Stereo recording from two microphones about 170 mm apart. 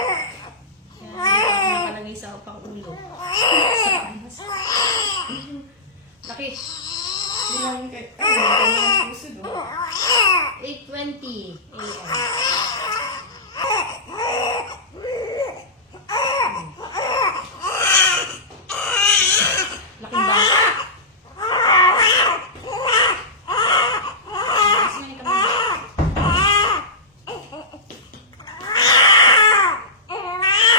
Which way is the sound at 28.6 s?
25° left (ahead or behind).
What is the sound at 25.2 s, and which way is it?
Baby cry, 25° left (ahead or behind).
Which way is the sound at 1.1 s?
25° left (ahead or behind).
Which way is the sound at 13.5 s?
25° left (ahead or behind).